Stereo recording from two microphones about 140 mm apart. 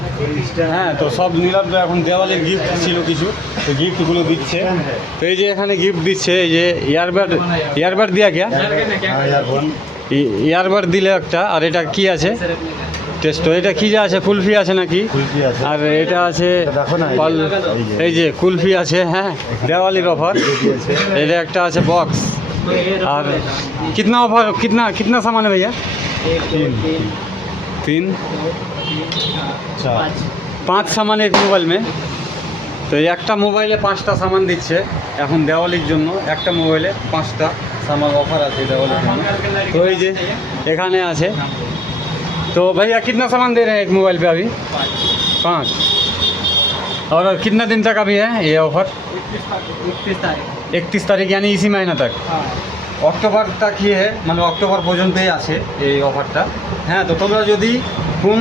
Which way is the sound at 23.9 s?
5° right (ahead or behind).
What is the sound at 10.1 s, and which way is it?
Speech, centre (ahead or behind).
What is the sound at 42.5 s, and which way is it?
Speech, 10° left (ahead or behind).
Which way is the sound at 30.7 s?
15° left (ahead or behind).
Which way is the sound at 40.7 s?
15° left (ahead or behind).